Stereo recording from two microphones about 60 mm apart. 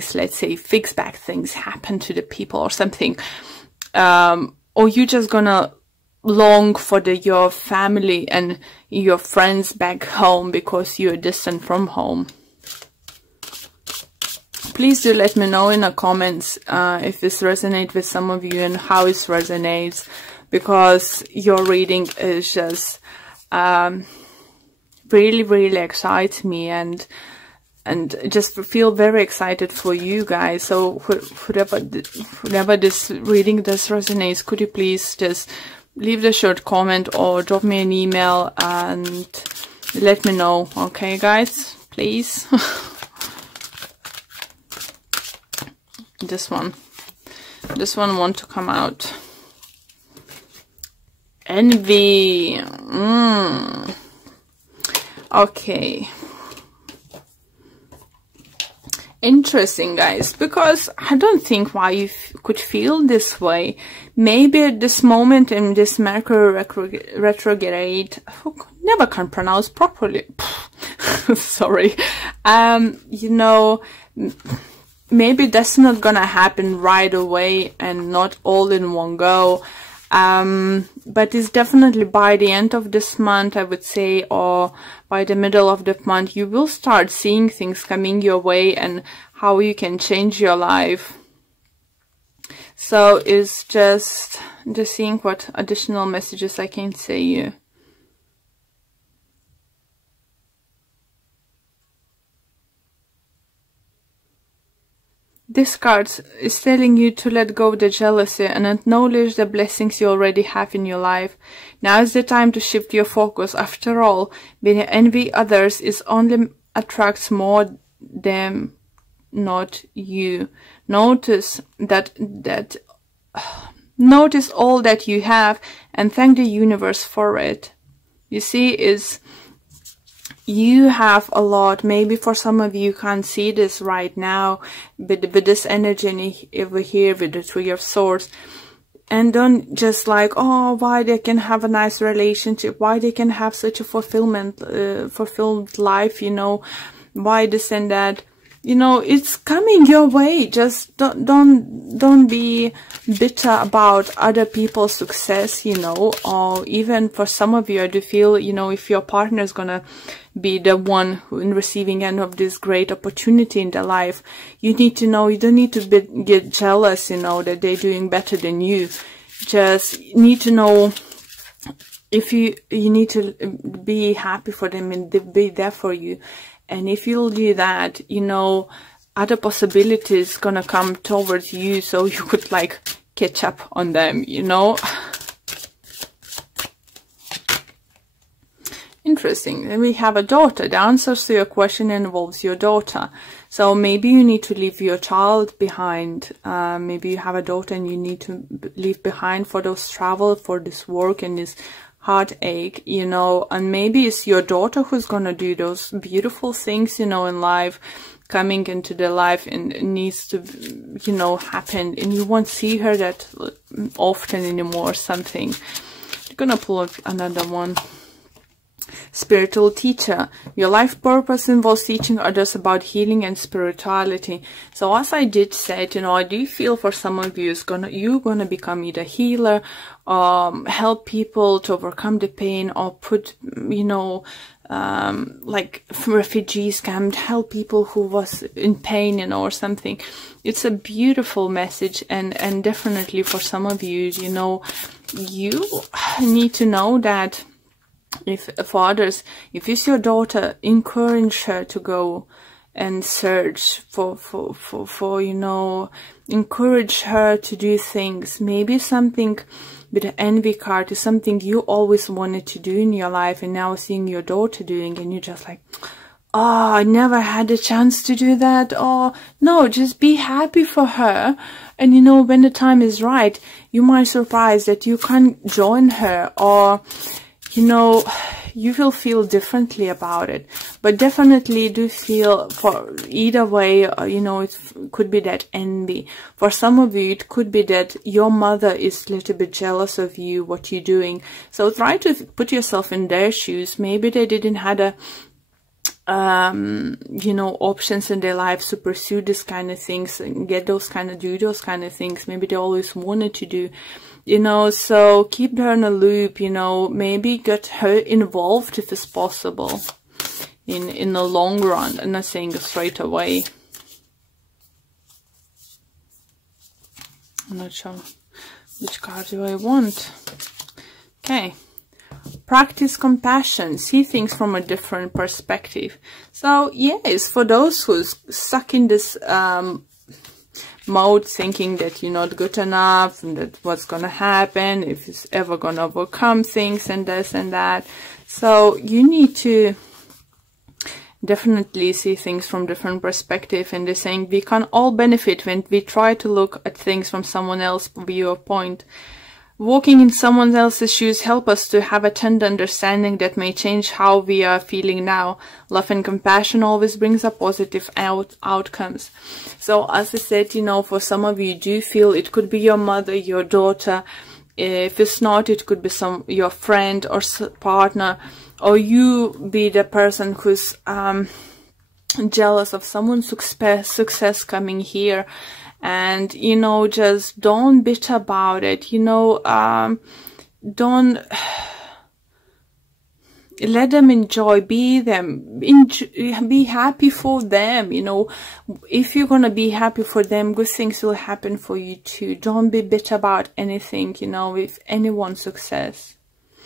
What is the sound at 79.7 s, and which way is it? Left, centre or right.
Speech, right.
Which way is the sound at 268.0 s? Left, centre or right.
Centre.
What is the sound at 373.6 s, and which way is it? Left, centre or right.
Speech, right.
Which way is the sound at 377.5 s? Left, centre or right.
Centre.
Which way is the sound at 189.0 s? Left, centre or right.
Right.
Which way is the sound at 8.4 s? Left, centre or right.
Centre.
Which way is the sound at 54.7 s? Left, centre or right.
Right.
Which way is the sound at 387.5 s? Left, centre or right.
Right.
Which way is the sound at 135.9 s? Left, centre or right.
Right.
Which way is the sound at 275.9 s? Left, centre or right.
Right.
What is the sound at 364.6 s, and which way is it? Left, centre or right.
Speech, centre.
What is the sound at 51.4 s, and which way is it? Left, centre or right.
Speech, centre.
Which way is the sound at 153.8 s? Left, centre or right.
Right.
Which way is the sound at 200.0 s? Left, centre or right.
Right.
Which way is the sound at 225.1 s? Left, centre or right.
Centre.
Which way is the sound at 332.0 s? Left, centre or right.
Right.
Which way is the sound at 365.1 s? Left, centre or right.
Centre.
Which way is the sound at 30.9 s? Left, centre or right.
Right.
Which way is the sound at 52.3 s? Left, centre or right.
Right.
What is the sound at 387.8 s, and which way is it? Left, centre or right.
Speech, right.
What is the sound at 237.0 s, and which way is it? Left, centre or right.
Speech, right.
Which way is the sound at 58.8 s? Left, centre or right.
Right.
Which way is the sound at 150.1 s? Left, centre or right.
Right.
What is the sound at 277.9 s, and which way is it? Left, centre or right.
Speech, right.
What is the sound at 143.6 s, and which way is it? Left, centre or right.
Speech, right.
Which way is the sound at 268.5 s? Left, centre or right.
Left.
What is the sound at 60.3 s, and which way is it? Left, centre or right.
Speech, right.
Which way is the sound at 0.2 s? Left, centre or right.
Right.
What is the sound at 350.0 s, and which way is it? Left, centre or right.
Speech, centre.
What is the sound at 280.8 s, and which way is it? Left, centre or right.
Speech, right.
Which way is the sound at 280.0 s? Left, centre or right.
Right.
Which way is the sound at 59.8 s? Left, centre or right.
Right.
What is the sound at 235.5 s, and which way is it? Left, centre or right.
Speech, centre.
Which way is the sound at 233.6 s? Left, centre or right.
Centre.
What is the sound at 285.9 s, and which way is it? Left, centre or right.
Speech, right.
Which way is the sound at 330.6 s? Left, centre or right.
Right.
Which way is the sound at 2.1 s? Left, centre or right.
Centre.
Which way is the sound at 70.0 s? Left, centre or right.
Right.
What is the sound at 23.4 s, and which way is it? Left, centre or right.
Speech, centre.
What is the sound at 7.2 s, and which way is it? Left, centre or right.
Speech, left.